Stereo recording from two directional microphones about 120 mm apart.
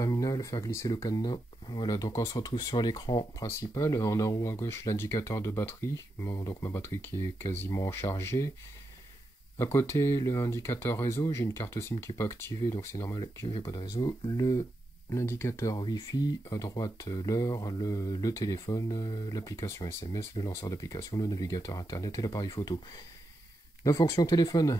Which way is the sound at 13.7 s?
35° left (ahead or behind).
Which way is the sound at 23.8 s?
30° left (ahead or behind).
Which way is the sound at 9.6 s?
20° left (ahead or behind).